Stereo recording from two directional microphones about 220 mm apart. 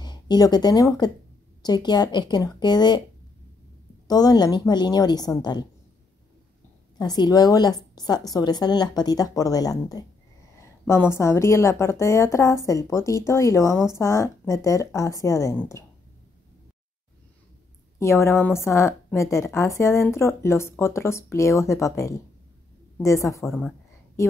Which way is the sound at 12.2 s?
15° left (ahead or behind).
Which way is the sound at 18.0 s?
10° left (ahead or behind).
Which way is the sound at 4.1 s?
20° left (ahead or behind).